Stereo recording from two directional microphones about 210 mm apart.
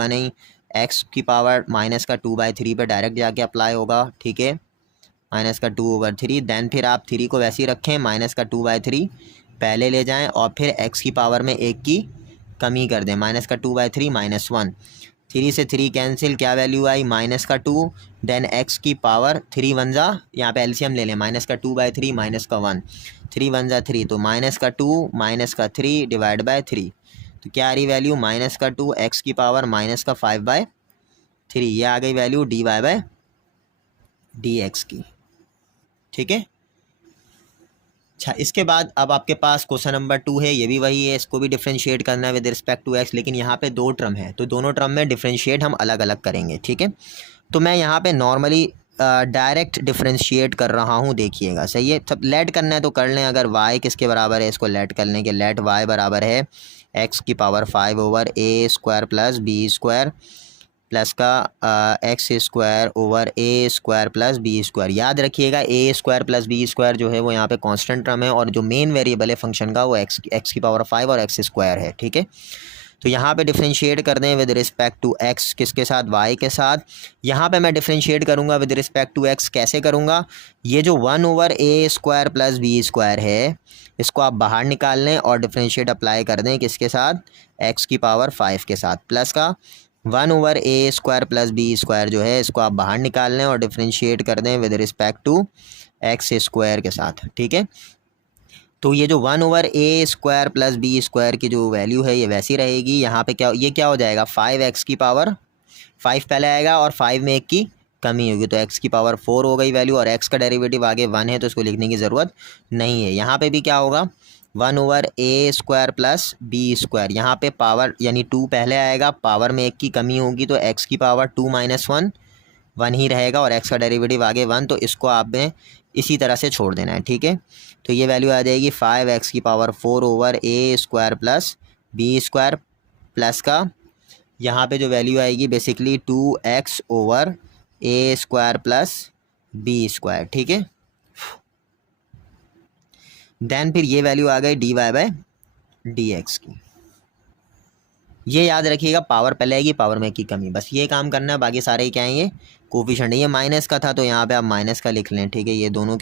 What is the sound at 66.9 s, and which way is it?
Speech, 40° right (ahead or behind).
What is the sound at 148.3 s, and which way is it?
Speech, 50° right (ahead or behind).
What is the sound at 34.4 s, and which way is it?
Speech, 45° right (ahead or behind).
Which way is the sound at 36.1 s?
45° right (ahead or behind).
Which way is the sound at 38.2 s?
40° right (ahead or behind).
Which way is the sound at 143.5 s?
50° right (ahead or behind).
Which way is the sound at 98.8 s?
50° right (ahead or behind).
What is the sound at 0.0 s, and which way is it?
Speech, 45° right (ahead or behind).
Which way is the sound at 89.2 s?
50° right (ahead or behind).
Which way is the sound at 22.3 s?
40° right (ahead or behind).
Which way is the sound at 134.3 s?
35° right (ahead or behind).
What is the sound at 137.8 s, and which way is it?
Speech, 45° right (ahead or behind).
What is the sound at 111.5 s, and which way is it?
Speech, 45° right (ahead or behind).